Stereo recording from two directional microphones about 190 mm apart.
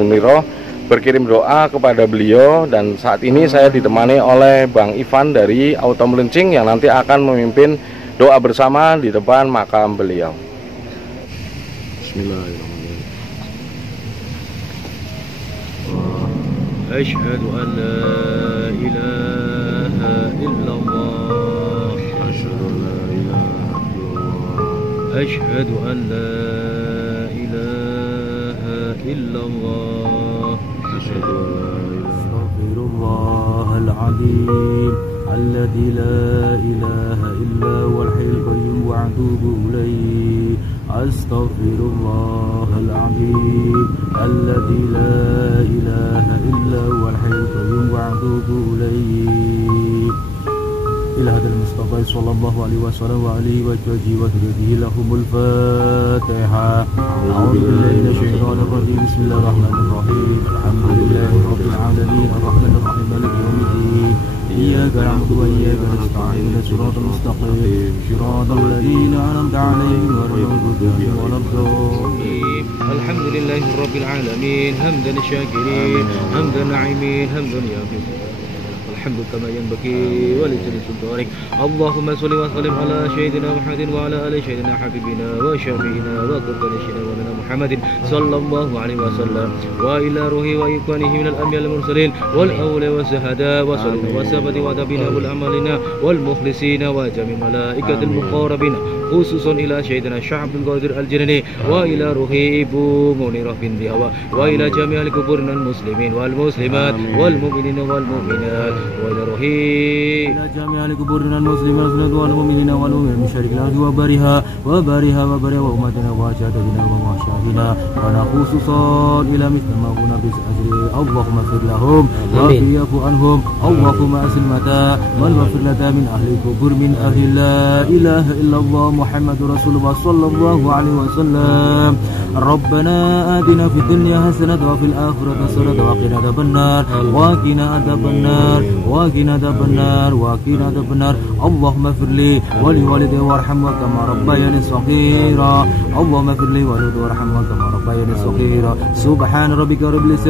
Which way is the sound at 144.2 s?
20° left (ahead or behind).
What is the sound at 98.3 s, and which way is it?
Speech, 5° right (ahead or behind).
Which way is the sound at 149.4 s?
20° left (ahead or behind).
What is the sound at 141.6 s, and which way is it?
Speech, 20° left (ahead or behind).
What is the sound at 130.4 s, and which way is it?
Speech, 20° left (ahead or behind).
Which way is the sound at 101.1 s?
Centre (ahead or behind).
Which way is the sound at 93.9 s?
25° left (ahead or behind).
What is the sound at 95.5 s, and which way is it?
Speech, centre (ahead or behind).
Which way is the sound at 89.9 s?
Centre (ahead or behind).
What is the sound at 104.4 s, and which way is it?
Speech, 5° right (ahead or behind).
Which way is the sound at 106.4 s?
5° right (ahead or behind).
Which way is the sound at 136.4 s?
20° left (ahead or behind).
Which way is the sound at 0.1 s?
5° left (ahead or behind).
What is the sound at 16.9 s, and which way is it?
Music, 5° right (ahead or behind).